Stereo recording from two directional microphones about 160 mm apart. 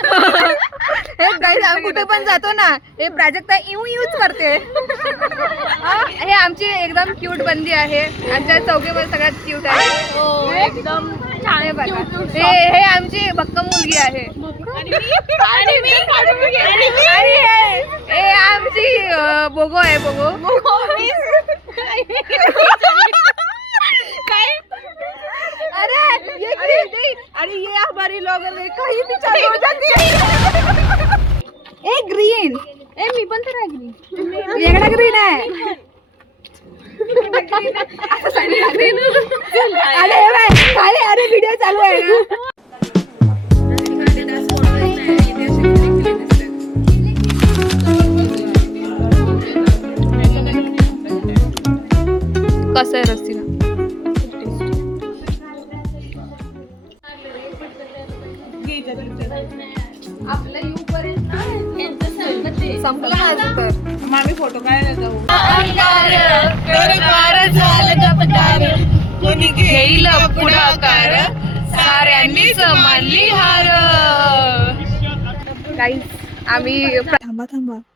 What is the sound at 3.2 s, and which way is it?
A child's voice, 15° right (ahead or behind).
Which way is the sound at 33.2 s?
25° left (ahead or behind).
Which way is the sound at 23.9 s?
50° right (ahead or behind).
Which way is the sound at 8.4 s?
15° left (ahead or behind).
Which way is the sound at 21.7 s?
40° right (ahead or behind).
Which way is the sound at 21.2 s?
60° right (ahead or behind).